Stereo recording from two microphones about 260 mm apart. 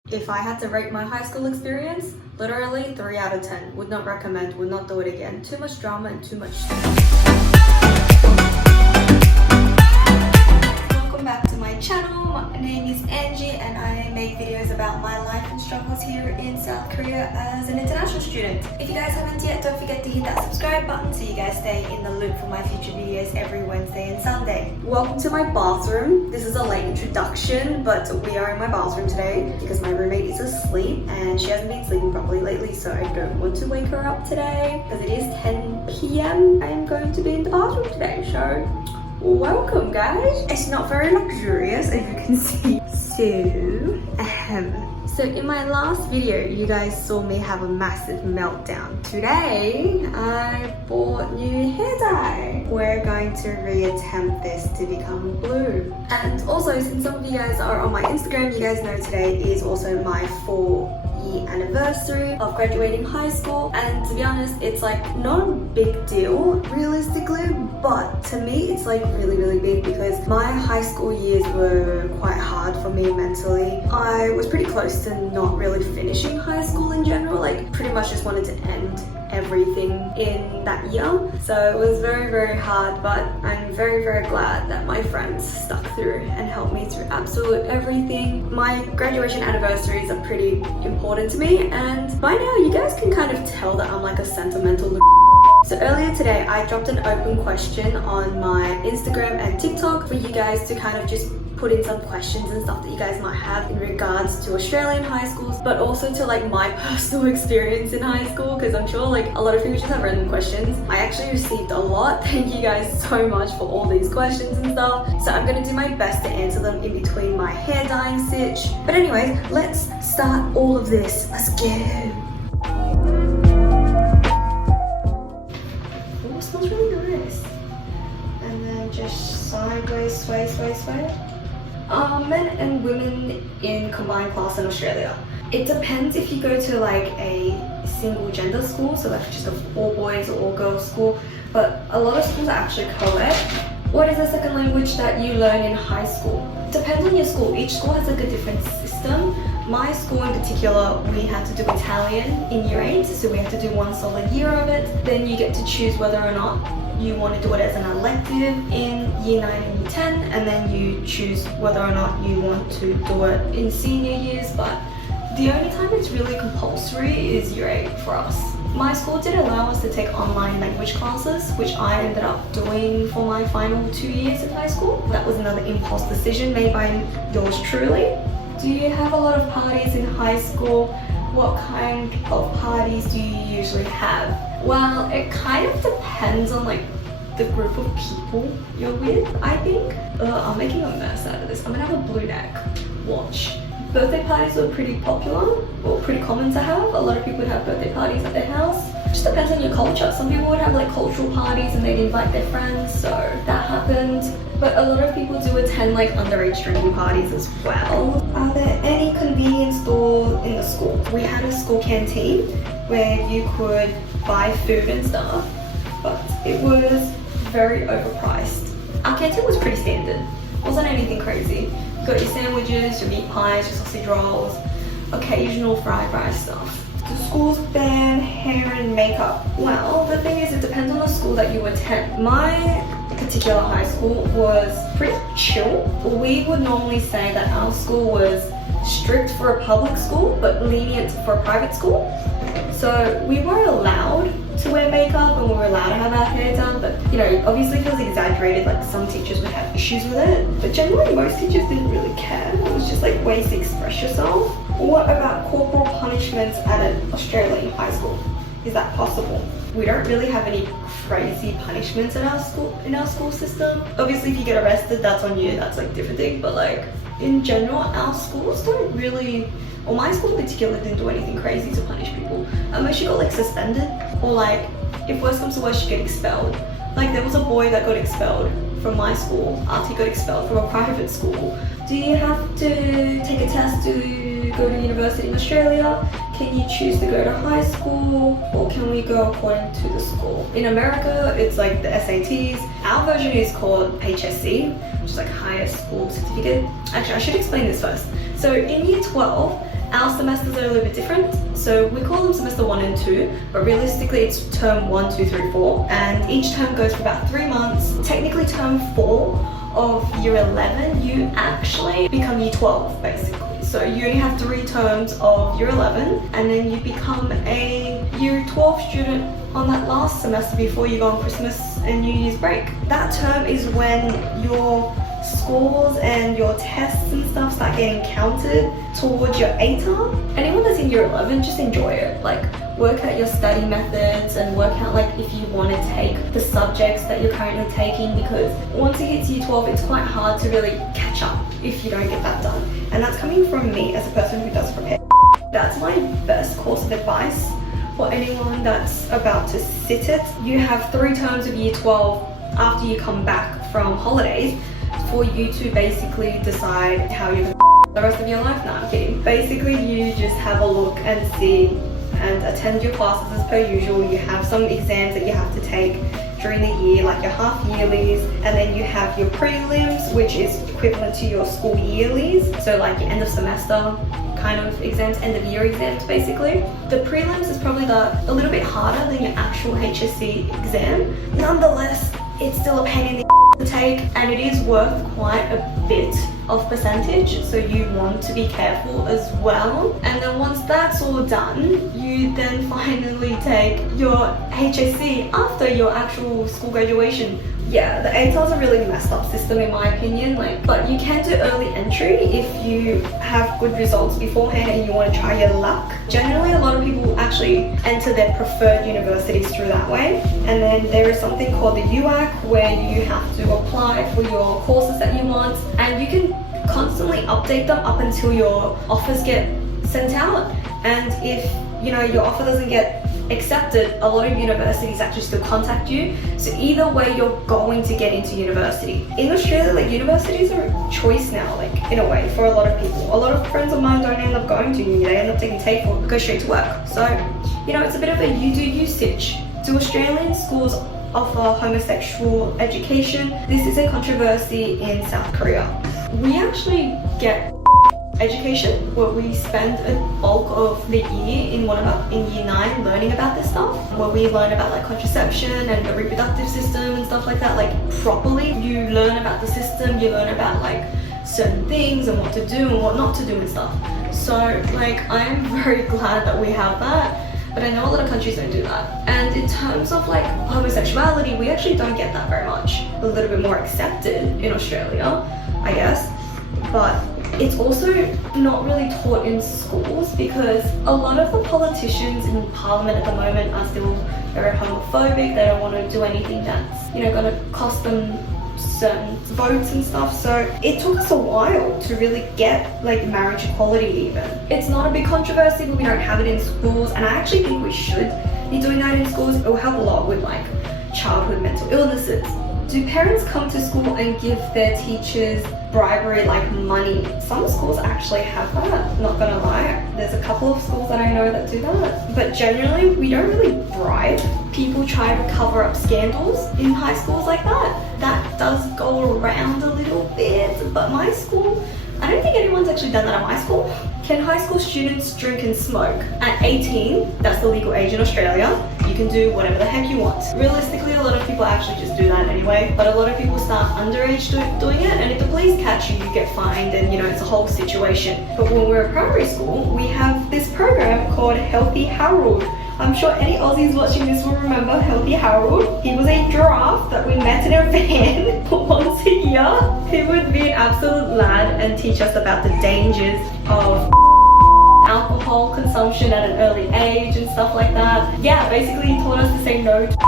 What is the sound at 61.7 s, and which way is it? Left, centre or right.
A woman's voice, centre.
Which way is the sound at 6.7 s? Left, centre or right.
Centre.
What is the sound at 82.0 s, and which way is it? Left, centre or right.
Speech, centre.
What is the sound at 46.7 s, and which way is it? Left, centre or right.
A woman's voice, centre.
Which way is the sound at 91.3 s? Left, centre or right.
Centre.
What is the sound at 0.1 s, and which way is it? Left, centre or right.
A woman's voice, centre.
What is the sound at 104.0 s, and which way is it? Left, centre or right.
A woman's voice, centre.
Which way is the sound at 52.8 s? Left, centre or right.
Centre.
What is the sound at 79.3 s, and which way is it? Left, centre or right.
Speech, centre.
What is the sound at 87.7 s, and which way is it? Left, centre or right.
A woman's voice, centre.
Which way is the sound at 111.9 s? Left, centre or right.
Centre.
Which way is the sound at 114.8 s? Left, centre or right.
Centre.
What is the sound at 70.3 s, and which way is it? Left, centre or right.
Speech, centre.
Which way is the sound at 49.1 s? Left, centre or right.
Centre.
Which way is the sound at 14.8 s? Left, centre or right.
Centre.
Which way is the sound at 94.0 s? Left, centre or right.
Right.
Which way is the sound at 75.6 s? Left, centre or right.
Centre.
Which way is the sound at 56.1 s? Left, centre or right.
Centre.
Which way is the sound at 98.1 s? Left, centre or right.
Centre.